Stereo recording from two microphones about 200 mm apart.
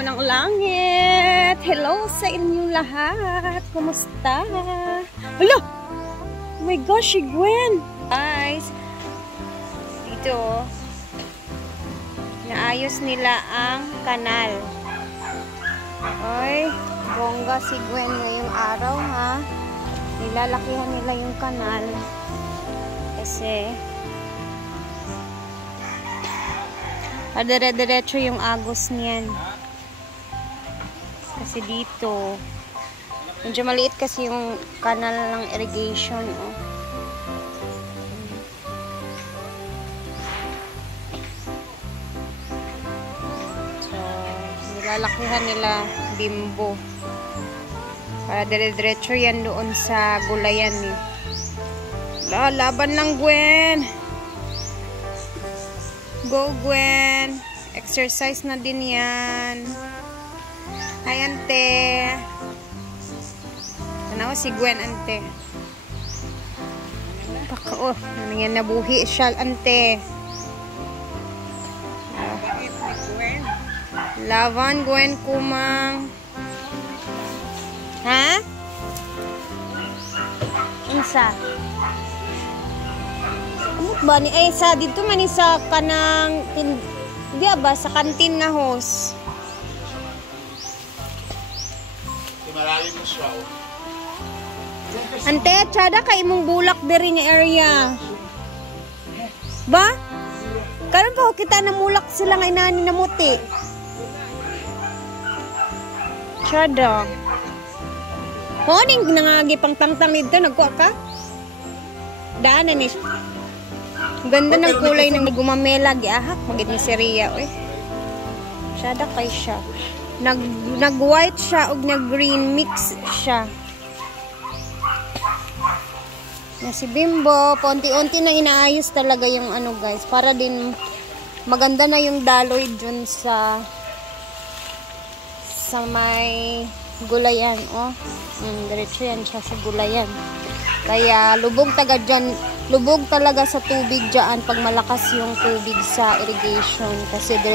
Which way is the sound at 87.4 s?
15° left (ahead or behind).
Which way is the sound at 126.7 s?
15° right (ahead or behind).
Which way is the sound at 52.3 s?
5° right (ahead or behind).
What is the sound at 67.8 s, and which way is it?
Speech, 10° right (ahead or behind).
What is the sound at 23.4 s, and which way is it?
Speech, 10° right (ahead or behind).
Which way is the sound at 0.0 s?
10° right (ahead or behind).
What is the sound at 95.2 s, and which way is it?
A woman's voice, 10° right (ahead or behind).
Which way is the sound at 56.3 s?
10° right (ahead or behind).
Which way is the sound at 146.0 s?
20° right (ahead or behind).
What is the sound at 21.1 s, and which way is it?
Music, 15° right (ahead or behind).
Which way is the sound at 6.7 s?
5° right (ahead or behind).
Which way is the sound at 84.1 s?
15° left (ahead or behind).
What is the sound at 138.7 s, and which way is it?
Speech, 15° right (ahead or behind).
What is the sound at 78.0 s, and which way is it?
Speech, 5° right (ahead or behind).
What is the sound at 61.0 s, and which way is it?
Speech, 10° right (ahead or behind).